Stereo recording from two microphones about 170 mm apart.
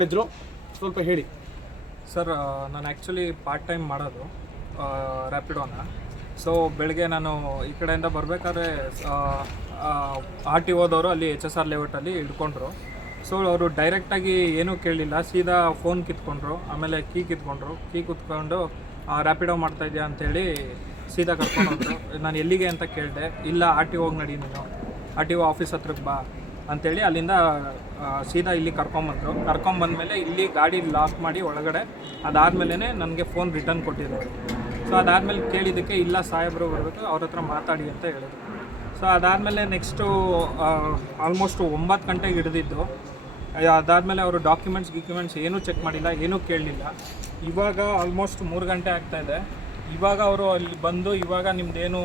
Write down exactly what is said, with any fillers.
ಇದ್ರು ಸ್ವಲ್ಪ ಹೇಳಿ ಸರ್. ನಾನು ಆ್ಯಕ್ಚುಲಿ ಪಾರ್ಟ್ ಟೈಮ್ ಮಾಡೋದು ರ್ಯಾಪಿಡೋನ. ಸೊ ಬೆಳಗ್ಗೆ ನಾನು ಈ ಕಡೆಯಿಂದ ಬರಬೇಕಾದ್ರೆ ಆರ್ ಟಿ ಓದವರು ಅಲ್ಲಿ ಎಚ್ ಎಸ್ ಆರ್ ಲೇಔಟಲ್ಲಿ ಹಿಡ್ಕೊಂಡ್ರು. ಸೊ ಅವರು ಡೈರೆಕ್ಟಾಗಿ ಏನೂ ಕೇಳಲಿಲ್ಲ, ಸೀದಾ ಫೋನ್ ಕಿತ್ಕೊಂಡ್ರು, ಆಮೇಲೆ ಕೀ ಕಿತ್ಕೊಂಡ್ರು. ಕೀ ಕುತ್ಕೊಂಡು ರ್ಯಾಪಿಡೋ ಮಾಡ್ತಾಯಿದ್ಯಾ ಅಂಥೇಳಿ ಸೀದಾ ಕರ್ಕೊಂಡು ಹೋದ್ರು. ನಾನು ಎಲ್ಲಿಗೆ ಅಂತ ಕೇಳಿದೆ. ಇಲ್ಲ ಆರ್ ಟಿ ಓಗೆ ನಡಿ, ನೀನು ಆರ್ ಟಿ ಓ ಆಫೀಸ್ ಹತ್ರಕ್ಕೆ ಬಾ ಅಂಥೇಳಿ ಅಲ್ಲಿಂದ ಸೀದಾ ಇಲ್ಲಿ ಕರ್ಕೊಂಬಂದರು. ಕರ್ಕೊಂಬಂದಮೇಲೆ ಇಲ್ಲಿ ಗಾಡಿ ಲಾಕ್ ಮಾಡಿ ಒಳಗಡೆ, ಅದಾದಮೇಲೆ ನನಗೆ ಫೋನ್ ರಿಟರ್ನ್ ಕೊಟ್ಟಿದ್ರು. ಸೊ ಅದಾದಮೇಲೆ ಕೇಳಿದ್ದಕ್ಕೆ ಇಲ್ಲ ಸಾಹೇಬರು ಬರಬೇಕು, ಅವ್ರ ಹತ್ರ ಮಾತಾಡಿ ಅಂತ ಹೇಳಿದ್ರು. ಸೊ ಅದಾದಮೇಲೆ ನೆಕ್ಸ್ಟು ಆಲ್ಮೋಸ್ಟು ಒಂಬತ್ತು ಗಂಟೆಗೆ ಹಿಡಿದಿದ್ದು. ಅದಾದಮೇಲೆ ಅವರು ಡಾಕ್ಯುಮೆಂಟ್ಸ್ ಗಿಕ್ಯುಮೆಂಟ್ಸ್ ಏನೂ ಚೆಕ್ ಮಾಡಿಲ್ಲ, ಏನೂ ಕೇಳಲಿಲ್ಲ. ಇವಾಗ ಆಲ್ಮೋಸ್ಟ್ ಮೂರು ಗಂಟೆ ಆಗ್ತಾಯಿದೆ. ಇವಾಗ ಅವರು ಅಲ್ಲಿ ಬಂದು ಇವಾಗ ನಿಮ್ಮದೇನು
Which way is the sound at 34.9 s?
20° right (ahead or behind).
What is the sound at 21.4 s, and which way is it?
Speech, 90° right.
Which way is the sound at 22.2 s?
20° right (ahead or behind).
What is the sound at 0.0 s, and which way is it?
Speech, 30° right (ahead or behind).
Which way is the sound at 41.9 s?
20° right (ahead or behind).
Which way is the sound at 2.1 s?
25° right (ahead or behind).